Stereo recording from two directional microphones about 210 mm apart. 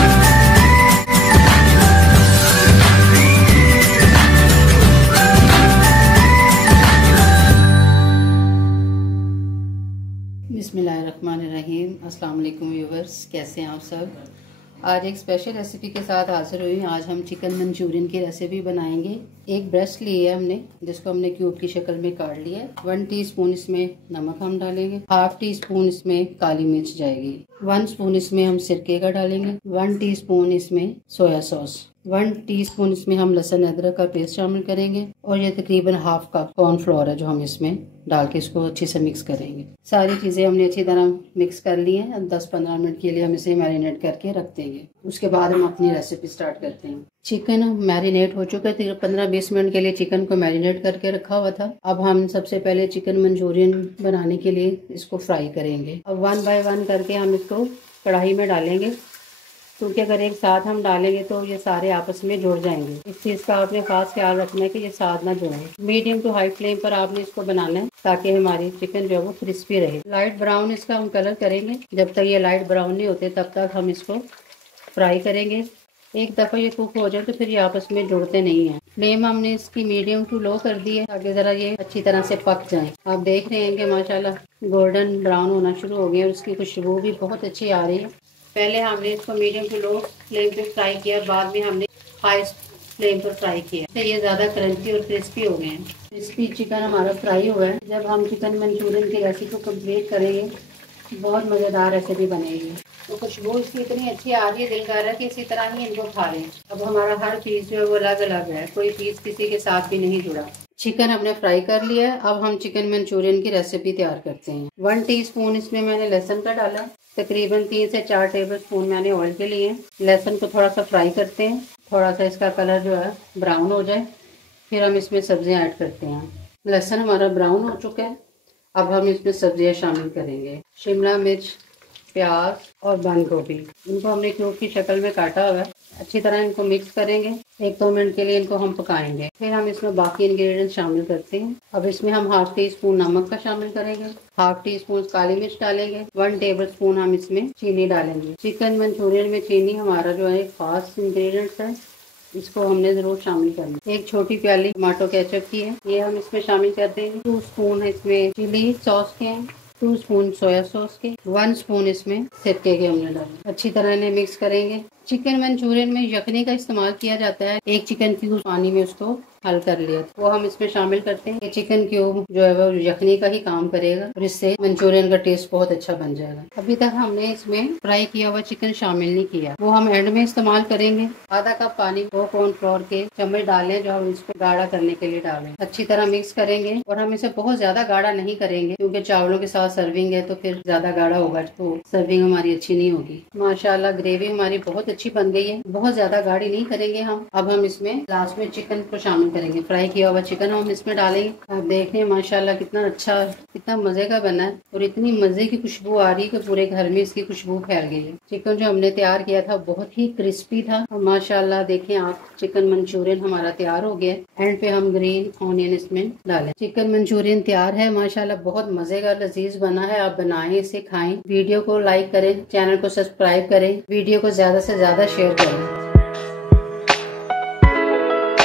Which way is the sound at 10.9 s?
40° left (ahead or behind).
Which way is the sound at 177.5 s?
50° left (ahead or behind).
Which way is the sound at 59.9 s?
30° left (ahead or behind).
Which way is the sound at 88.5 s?
25° right (ahead or behind).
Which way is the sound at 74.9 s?
50° left (ahead or behind).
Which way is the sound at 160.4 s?
45° left (ahead or behind).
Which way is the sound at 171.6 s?
40° left (ahead or behind).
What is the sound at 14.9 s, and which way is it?
A woman's voice, 45° left (ahead or behind).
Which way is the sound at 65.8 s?
30° left (ahead or behind).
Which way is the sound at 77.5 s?
50° left (ahead or behind).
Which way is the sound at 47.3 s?
20° left (ahead or behind).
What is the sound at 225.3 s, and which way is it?
Music, 5° left (ahead or behind).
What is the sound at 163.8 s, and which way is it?
Speech, 40° left (ahead or behind).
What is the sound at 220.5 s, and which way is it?
A woman's voice, 45° left (ahead or behind).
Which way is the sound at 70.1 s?
50° left (ahead or behind).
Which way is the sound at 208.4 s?
45° left (ahead or behind).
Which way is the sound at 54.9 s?
20° left (ahead or behind).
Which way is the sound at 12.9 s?
45° left (ahead or behind).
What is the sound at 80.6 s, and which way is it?
Speech, 45° left (ahead or behind).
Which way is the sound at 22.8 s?
45° left (ahead or behind).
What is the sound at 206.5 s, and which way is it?
Speech, 45° left (ahead or behind).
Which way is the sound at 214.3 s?
50° left (ahead or behind).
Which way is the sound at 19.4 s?
40° left (ahead or behind).